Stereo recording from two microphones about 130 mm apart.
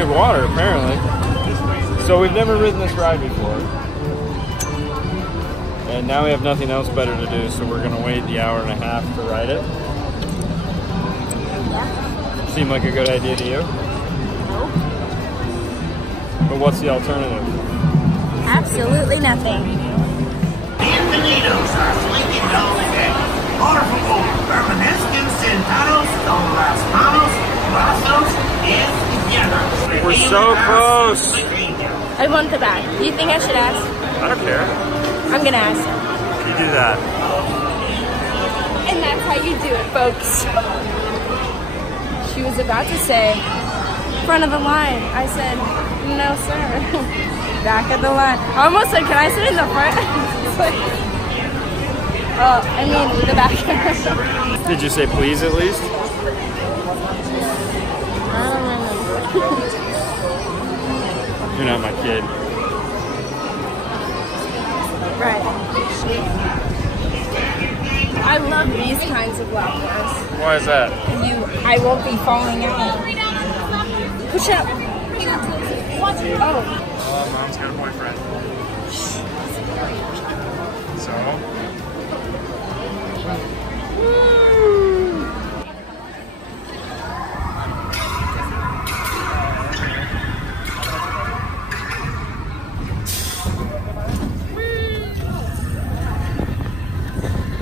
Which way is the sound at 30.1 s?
15° left (ahead or behind).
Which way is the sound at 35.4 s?
55° left (ahead or behind).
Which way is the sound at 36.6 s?
25° left (ahead or behind).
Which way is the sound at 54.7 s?
Centre (ahead or behind).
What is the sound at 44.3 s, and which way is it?
Speech, 5° left (ahead or behind).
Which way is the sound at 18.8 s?
25° right (ahead or behind).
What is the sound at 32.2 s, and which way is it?
Speech, centre (ahead or behind).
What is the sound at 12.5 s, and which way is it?
Speech, 10° left (ahead or behind).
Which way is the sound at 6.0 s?
5° left (ahead or behind).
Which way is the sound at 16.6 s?
Centre (ahead or behind).